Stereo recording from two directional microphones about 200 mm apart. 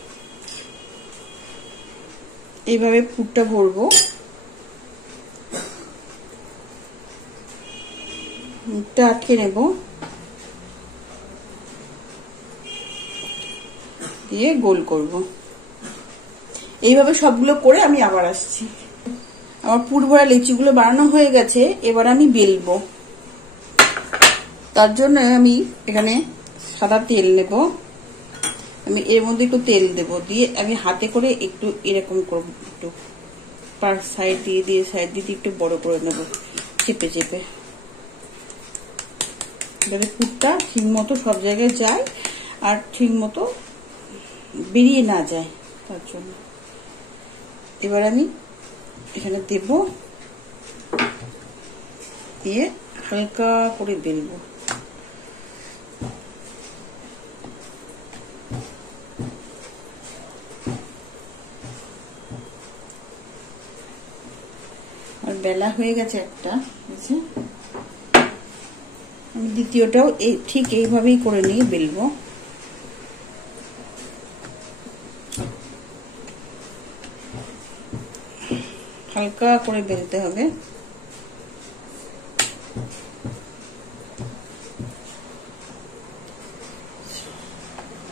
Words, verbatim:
এইভাবে পুরটা ভরবো। মুখটা আটকে নেব, দিয়ে গোল করব। এইভাবে সবগুলো করে আমি আবার আসছি। আমার পুর ভরা লিচিগুলো বানানো হয়ে গেছে, এবার আমি বেলবো। তার জন্য আমি এখানে সাদা তেল নেব, আমি এর মধ্যে একটু তেল দেব, দিয়ে আমি হাতে করে একটু এরকম করব, একটু পার সাইড দিয়ে দিয়ে সাইড দিয়ে একটু বড় করে নেব চেপে চেপে, যাতে পুরটা ঠিক মতো সব জায়গায় যায় আর ঠিক মতো বেরিয়ে না যায়। তার জন্য এবার আমি এখানে দেব, দিয়ে হালকা করে বেলবো। আর বেলা হয়ে গেছে একটা, আমি দ্বিতীয়টাও এই ঠিক এইভাবেই করে নিয়ে বেলবো। হালকা করে বেলতে হবে।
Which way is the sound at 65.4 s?
35° right (ahead or behind).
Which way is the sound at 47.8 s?
25° right (ahead or behind).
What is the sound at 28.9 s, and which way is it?
A woman's voice, 25° right (ahead or behind).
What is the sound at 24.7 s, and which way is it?
A woman's voice, 20° right (ahead or behind).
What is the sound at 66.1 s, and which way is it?
A woman's voice, 35° right (ahead or behind).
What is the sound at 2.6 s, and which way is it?
A woman's voice, 35° right (ahead or behind).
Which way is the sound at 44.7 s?
30° right (ahead or behind).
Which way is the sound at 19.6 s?
20° right (ahead or behind).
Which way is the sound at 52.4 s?
40° right (ahead or behind).